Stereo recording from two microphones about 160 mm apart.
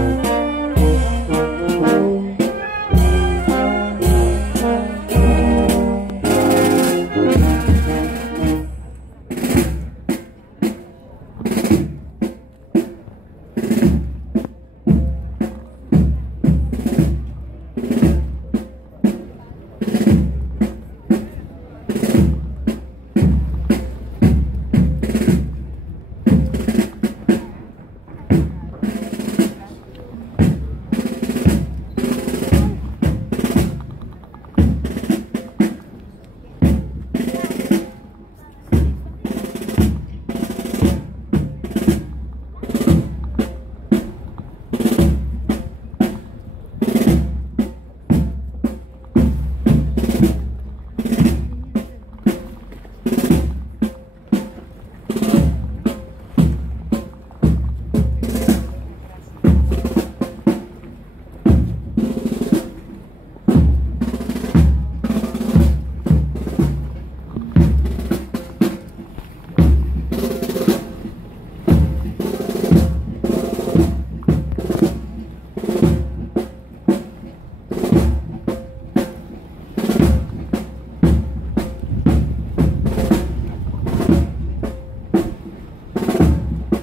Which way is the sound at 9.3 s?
65° right (ahead or behind).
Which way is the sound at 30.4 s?
65° right (ahead or behind).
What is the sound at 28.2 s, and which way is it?
Drum, 60° right (ahead or behind).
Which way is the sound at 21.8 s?
65° right (ahead or behind).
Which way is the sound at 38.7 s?
45° right (ahead or behind).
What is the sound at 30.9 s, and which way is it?
Drum roll, 65° right (ahead or behind).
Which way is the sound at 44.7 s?
40° right (ahead or behind).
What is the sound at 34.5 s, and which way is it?
Music, 50° right (ahead or behind).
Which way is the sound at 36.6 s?
55° right (ahead or behind).